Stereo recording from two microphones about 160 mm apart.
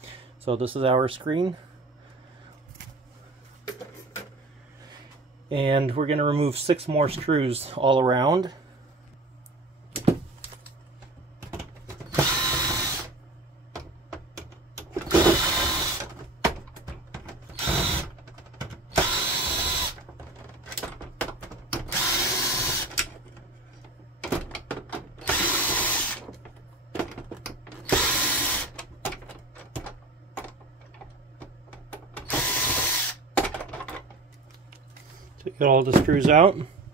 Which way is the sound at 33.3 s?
10° left (ahead or behind).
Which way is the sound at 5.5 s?
35° right (ahead or behind).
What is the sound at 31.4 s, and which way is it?
Printer, 10° left (ahead or behind).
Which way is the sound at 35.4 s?
60° right (ahead or behind).